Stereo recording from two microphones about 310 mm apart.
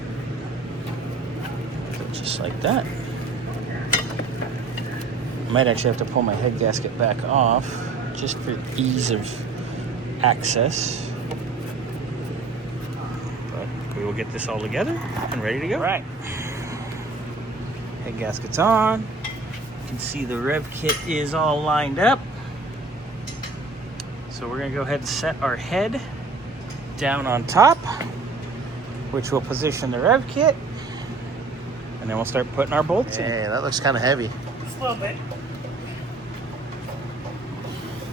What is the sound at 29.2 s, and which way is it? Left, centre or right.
Speech, centre.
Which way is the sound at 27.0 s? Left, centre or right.
Centre.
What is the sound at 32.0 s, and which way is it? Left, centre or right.
Speech, centre.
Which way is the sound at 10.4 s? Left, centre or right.
Right.